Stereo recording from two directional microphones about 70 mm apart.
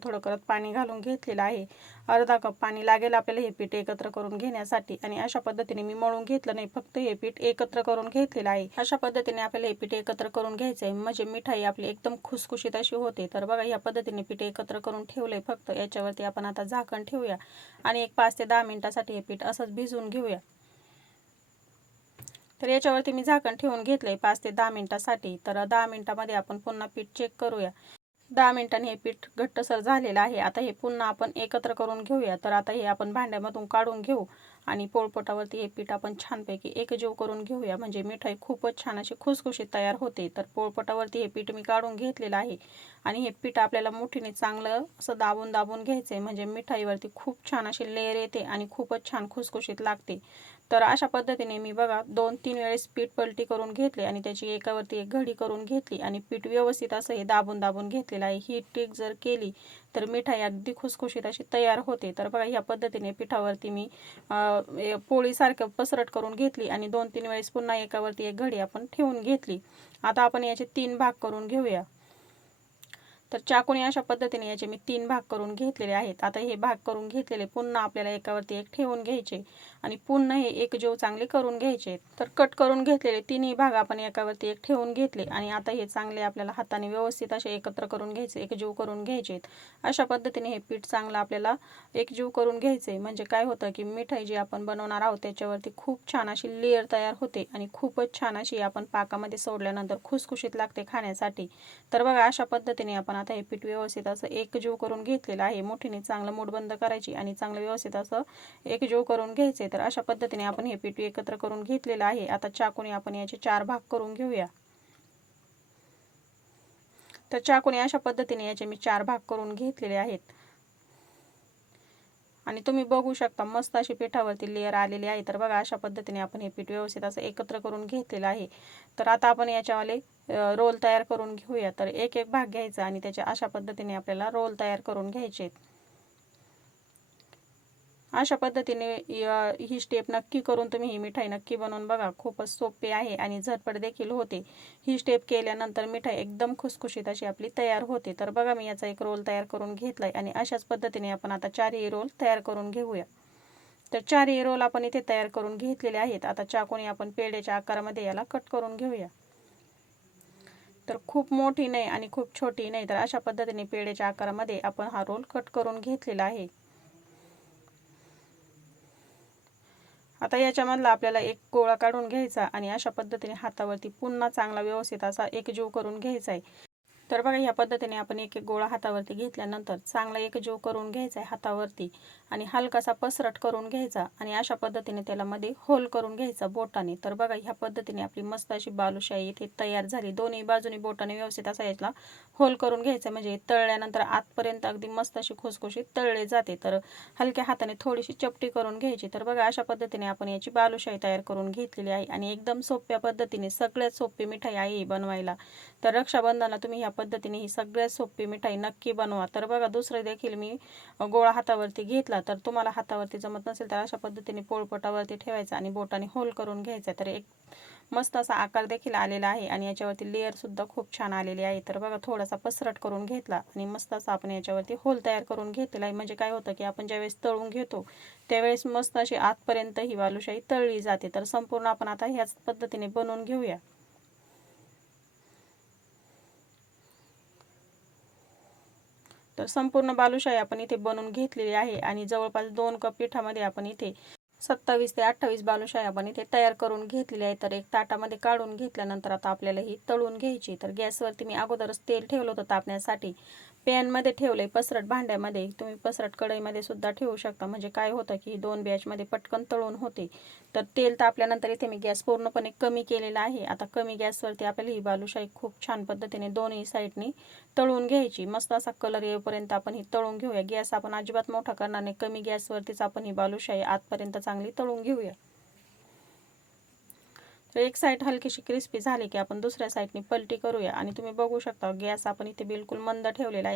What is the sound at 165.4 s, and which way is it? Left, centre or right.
A woman's voice, centre.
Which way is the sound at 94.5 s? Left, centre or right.
Centre.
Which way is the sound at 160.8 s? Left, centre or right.
Centre.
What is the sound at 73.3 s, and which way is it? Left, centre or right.
Speech, centre.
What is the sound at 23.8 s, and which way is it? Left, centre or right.
A woman's voice, right.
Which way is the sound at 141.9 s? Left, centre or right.
Centre.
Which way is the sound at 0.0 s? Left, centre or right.
Centre.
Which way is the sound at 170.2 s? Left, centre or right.
Right.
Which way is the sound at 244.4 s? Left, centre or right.
Right.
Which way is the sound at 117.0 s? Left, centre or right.
Centre.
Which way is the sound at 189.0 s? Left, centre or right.
Right.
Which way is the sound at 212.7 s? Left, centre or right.
Right.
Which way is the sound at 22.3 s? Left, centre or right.
Right.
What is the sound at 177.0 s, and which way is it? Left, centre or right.
Speech, right.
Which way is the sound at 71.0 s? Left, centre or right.
Right.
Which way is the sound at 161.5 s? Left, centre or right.
Centre.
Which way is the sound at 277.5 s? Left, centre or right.
Right.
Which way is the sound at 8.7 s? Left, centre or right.
Right.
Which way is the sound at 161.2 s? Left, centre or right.
Centre.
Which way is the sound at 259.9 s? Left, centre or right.
Right.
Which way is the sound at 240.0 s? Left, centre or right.
Centre.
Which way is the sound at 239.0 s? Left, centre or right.
Centre.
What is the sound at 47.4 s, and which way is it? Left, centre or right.
Speech, right.